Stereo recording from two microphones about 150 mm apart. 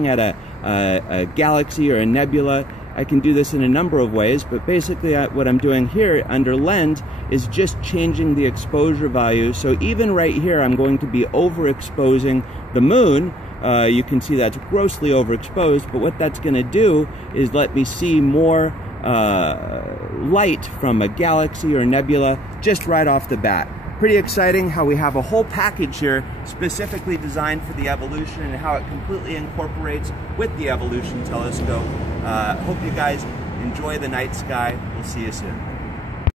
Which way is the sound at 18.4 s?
50° left (ahead or behind).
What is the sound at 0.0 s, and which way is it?
Speech, 45° left (ahead or behind).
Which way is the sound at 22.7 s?
85° left.